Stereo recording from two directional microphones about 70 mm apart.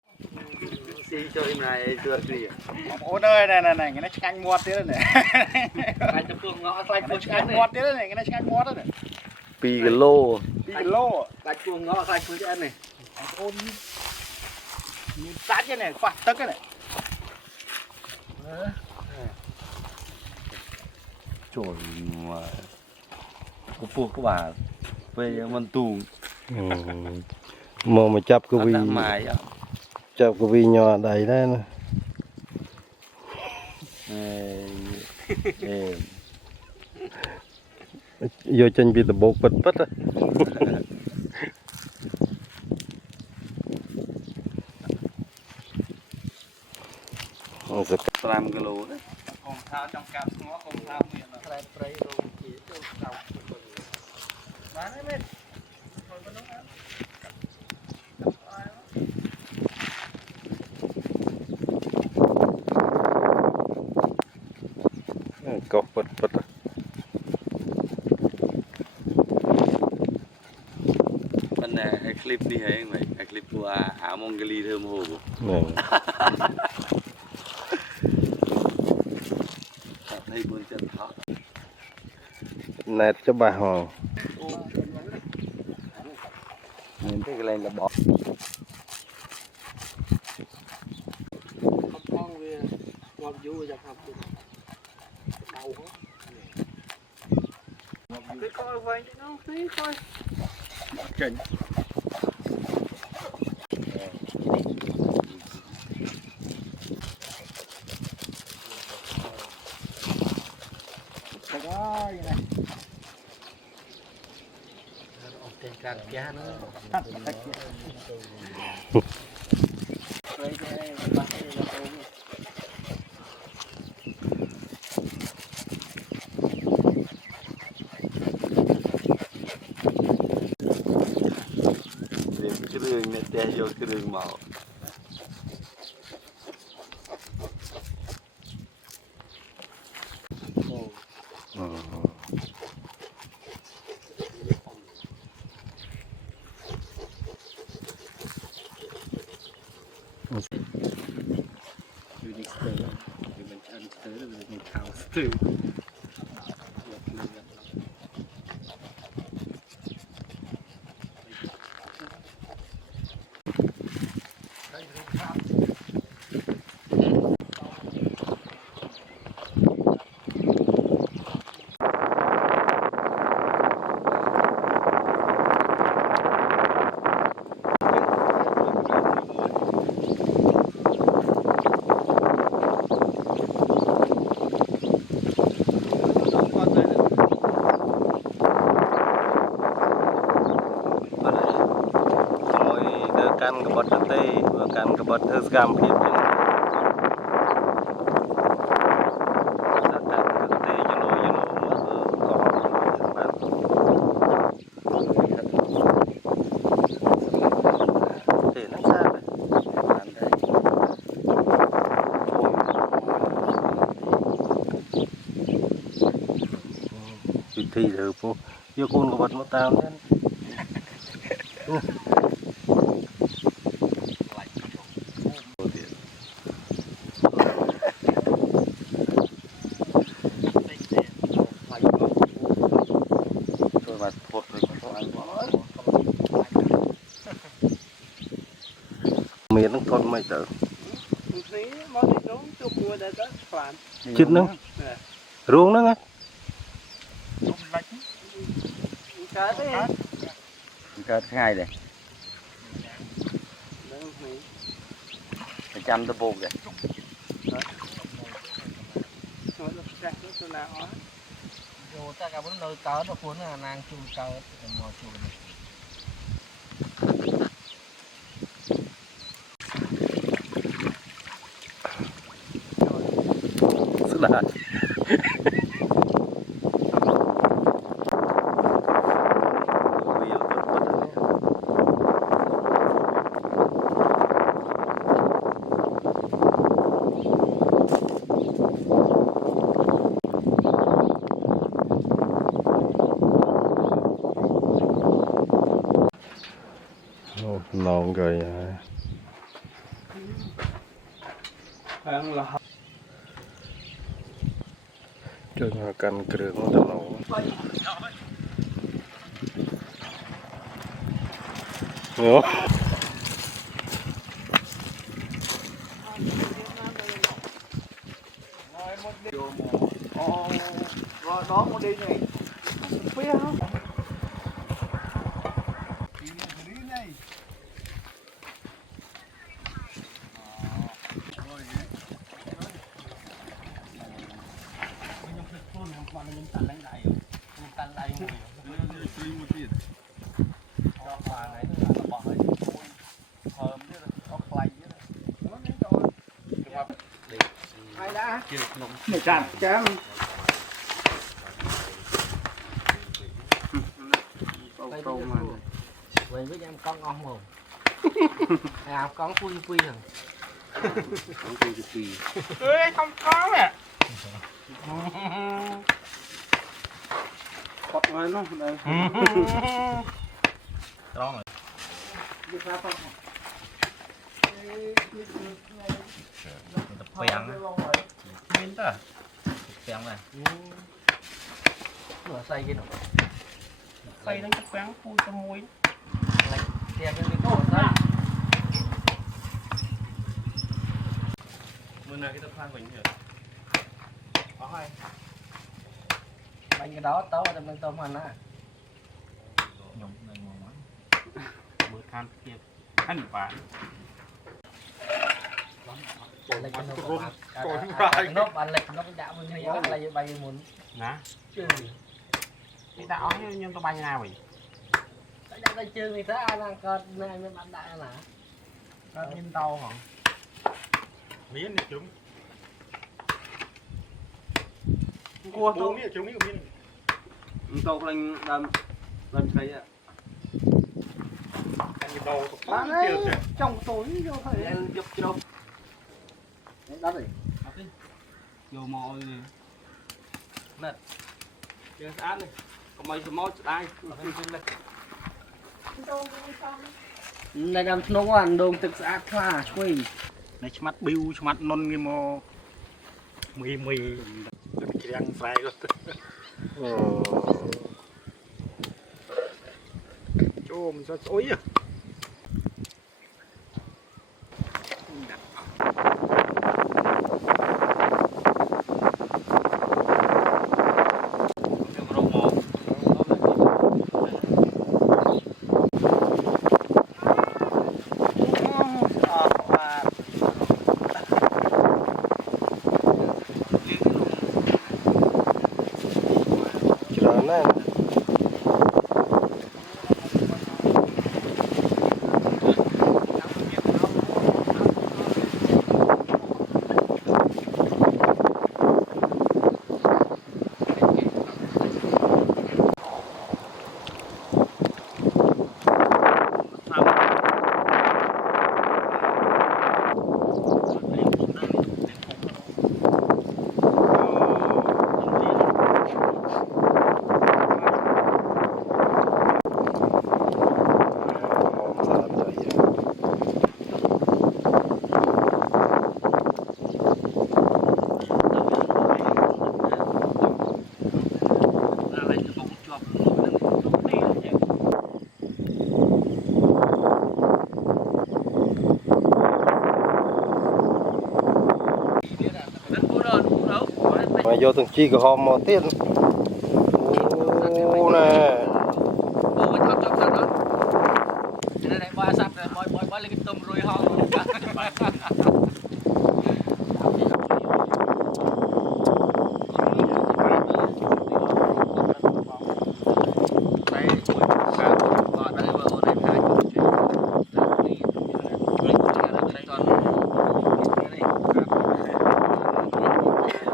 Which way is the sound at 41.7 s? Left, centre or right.
Right.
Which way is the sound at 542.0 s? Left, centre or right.
Right.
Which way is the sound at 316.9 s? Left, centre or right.
Left.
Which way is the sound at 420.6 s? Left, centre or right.
Left.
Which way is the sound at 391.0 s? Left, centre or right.
Right.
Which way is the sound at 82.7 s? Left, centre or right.
Centre.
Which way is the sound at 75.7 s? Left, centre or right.
Right.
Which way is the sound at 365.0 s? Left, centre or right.
Centre.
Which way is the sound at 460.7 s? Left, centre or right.
Centre.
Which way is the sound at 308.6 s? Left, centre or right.
Centre.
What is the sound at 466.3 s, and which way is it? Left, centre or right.
Vehicle, right.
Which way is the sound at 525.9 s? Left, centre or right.
Left.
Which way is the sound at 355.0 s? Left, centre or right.
Right.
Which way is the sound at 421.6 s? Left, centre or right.
Centre.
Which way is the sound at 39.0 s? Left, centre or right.
Centre.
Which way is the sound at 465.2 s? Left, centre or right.
Right.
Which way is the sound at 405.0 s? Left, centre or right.
Left.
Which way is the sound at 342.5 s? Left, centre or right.
Centre.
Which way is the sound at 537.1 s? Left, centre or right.
Right.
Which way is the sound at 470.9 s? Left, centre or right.
Right.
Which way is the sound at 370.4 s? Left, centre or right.
Centre.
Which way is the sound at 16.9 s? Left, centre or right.
Left.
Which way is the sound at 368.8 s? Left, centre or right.
Centre.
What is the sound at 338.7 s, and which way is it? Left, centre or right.
Speech, centre.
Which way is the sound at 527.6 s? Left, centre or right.
Left.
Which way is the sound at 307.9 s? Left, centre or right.
Centre.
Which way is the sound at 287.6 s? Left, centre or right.
Left.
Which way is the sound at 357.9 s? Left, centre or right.
Right.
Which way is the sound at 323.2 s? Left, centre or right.
Left.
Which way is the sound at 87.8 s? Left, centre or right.
Centre.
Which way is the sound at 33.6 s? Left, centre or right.
Centre.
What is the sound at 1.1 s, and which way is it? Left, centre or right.
Speech, left.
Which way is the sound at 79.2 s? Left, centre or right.
Centre.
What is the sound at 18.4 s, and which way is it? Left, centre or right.
Speech, centre.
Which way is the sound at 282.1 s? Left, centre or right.
Left.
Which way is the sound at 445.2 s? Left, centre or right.
Right.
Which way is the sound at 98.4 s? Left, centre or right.
Left.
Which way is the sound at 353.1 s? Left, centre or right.
Right.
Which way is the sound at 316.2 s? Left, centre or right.
Left.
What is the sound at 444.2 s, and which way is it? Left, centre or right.
Speech, centre.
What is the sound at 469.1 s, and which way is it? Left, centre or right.
Vehicle, right.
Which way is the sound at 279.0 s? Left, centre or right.
Left.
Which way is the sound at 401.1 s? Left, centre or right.
Centre.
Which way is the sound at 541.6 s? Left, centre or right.
Right.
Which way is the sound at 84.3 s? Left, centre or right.
Centre.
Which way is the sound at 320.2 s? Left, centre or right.
Left.